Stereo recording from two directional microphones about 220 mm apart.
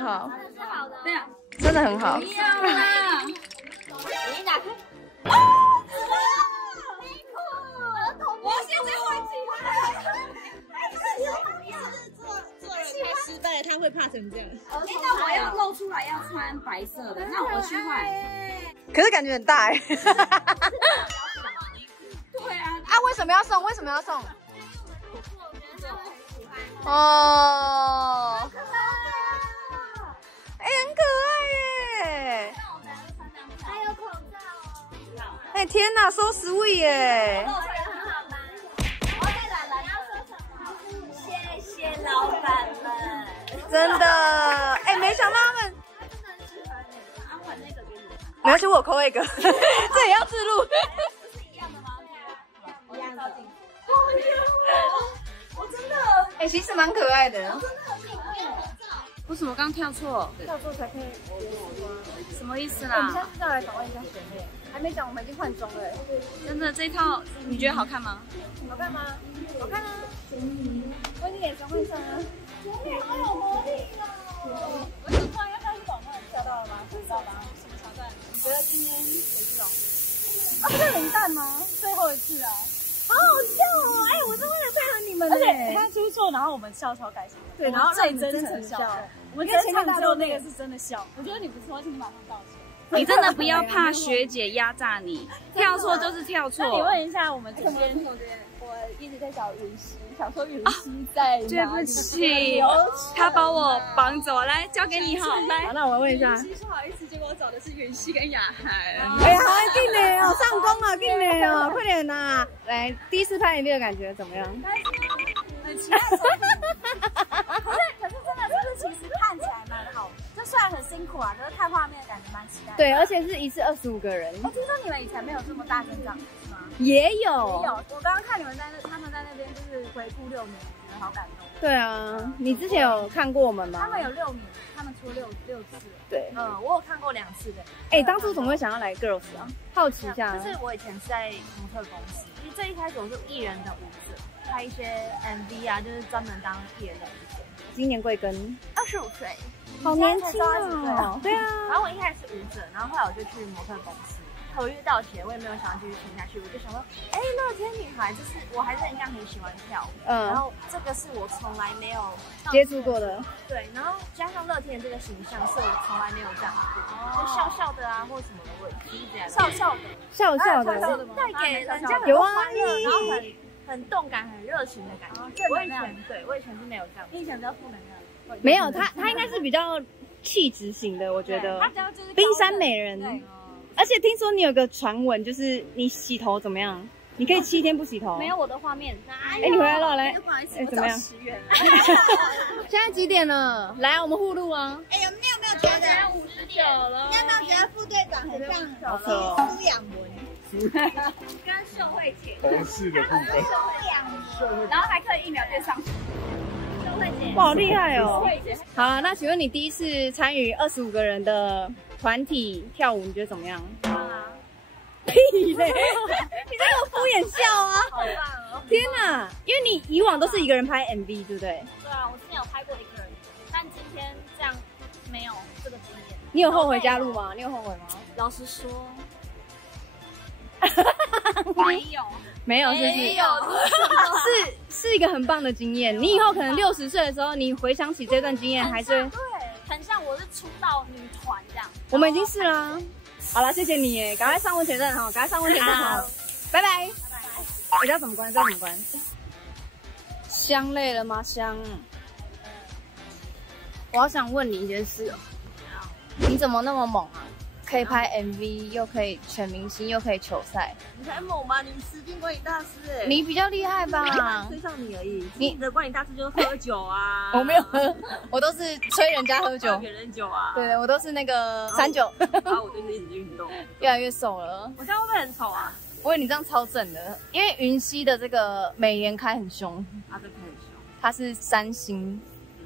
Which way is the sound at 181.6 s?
15° left (ahead or behind).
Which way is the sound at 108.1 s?
50° right (ahead or behind).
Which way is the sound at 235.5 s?
5° right (ahead or behind).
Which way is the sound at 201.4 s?
45° left (ahead or behind).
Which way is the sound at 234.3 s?
5° right (ahead or behind).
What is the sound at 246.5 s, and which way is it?
A woman's voice, centre (ahead or behind).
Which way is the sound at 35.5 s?
10° left (ahead or behind).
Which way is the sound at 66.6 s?
5° left (ahead or behind).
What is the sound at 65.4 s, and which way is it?
A woman's voice, centre (ahead or behind).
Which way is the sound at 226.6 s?
5° right (ahead or behind).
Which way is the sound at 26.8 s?
15° left (ahead or behind).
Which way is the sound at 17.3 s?
5° left (ahead or behind).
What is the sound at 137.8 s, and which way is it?
Speech, 5° left (ahead or behind).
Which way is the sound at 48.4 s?
10° left (ahead or behind).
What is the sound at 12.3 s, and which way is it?
Music, 25° right (ahead or behind).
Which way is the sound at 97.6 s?
50° right (ahead or behind).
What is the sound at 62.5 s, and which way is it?
A woman's voice, 5° left (ahead or behind).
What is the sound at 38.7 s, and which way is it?
Thump, centre (ahead or behind).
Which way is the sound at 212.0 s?
5° right (ahead or behind).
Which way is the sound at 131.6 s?
10° left (ahead or behind).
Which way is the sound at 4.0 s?
Centre (ahead or behind).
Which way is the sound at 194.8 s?
45° right (ahead or behind).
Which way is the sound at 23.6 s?
15° left (ahead or behind).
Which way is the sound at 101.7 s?
15° left (ahead or behind).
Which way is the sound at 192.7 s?
15° right (ahead or behind).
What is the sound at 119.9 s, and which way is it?
Music, 15° left (ahead or behind).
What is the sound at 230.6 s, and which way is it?
A woman's voice, 5° right (ahead or behind).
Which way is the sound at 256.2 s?
Centre (ahead or behind).